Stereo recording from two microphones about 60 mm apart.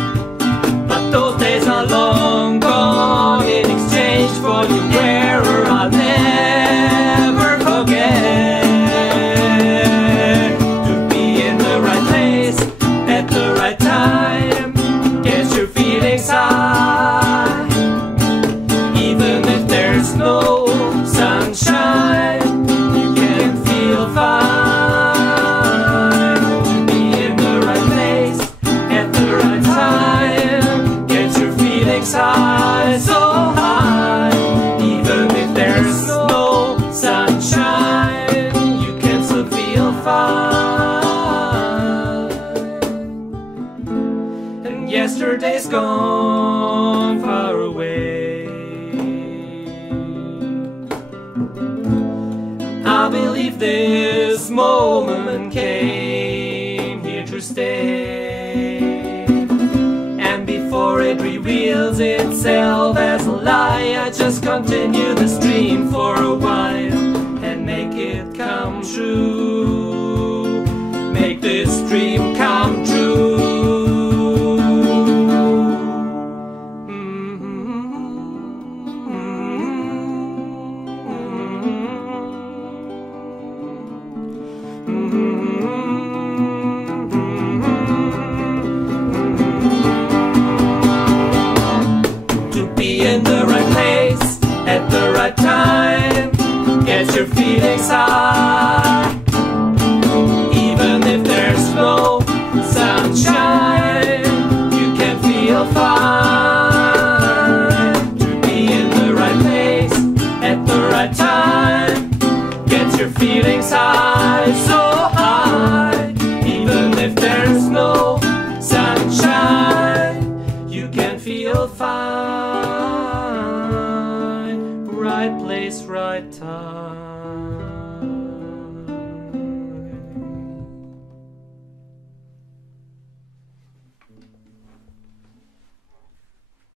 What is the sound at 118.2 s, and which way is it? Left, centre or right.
Music, left.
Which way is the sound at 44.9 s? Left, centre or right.
Centre.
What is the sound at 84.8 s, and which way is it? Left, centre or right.
Music, centre.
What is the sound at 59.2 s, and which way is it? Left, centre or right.
Music, left.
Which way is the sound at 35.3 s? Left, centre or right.
Centre.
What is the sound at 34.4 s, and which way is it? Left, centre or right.
Music, left.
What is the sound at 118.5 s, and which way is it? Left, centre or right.
Music, centre.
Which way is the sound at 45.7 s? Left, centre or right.
Centre.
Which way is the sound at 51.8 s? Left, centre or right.
Centre.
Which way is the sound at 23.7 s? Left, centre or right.
Centre.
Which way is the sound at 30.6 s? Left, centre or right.
Left.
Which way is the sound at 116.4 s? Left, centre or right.
Centre.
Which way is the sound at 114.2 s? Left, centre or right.
Centre.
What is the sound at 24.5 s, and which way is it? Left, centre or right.
Music, centre.